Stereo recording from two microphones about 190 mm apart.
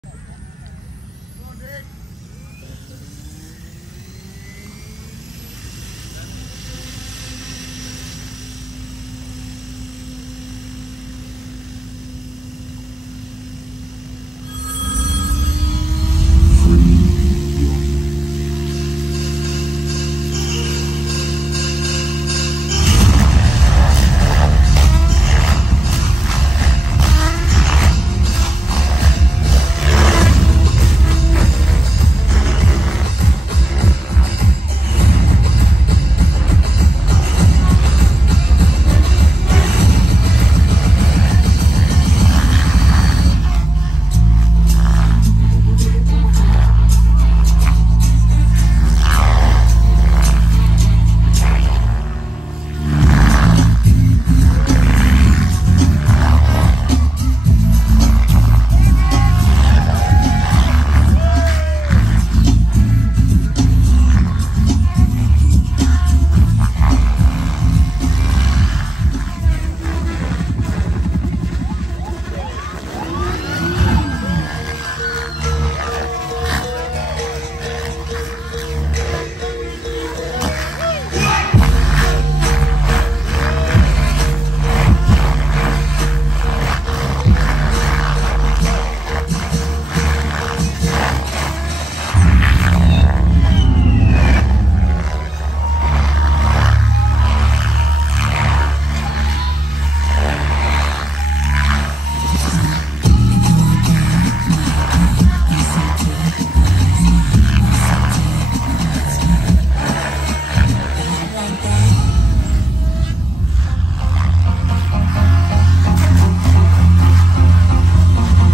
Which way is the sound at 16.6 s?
Centre (ahead or behind).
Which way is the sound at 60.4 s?
Centre (ahead or behind).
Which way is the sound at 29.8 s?
Centre (ahead or behind).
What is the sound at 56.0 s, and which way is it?
Music, centre (ahead or behind).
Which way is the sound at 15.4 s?
50° right (ahead or behind).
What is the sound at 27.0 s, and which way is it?
Vehicle, centre (ahead or behind).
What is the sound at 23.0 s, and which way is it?
Music, centre (ahead or behind).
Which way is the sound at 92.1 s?
Centre (ahead or behind).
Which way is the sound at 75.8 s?
Centre (ahead or behind).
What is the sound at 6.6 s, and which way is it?
Vehicle, centre (ahead or behind).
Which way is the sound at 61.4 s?
Centre (ahead or behind).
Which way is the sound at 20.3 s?
50° right (ahead or behind).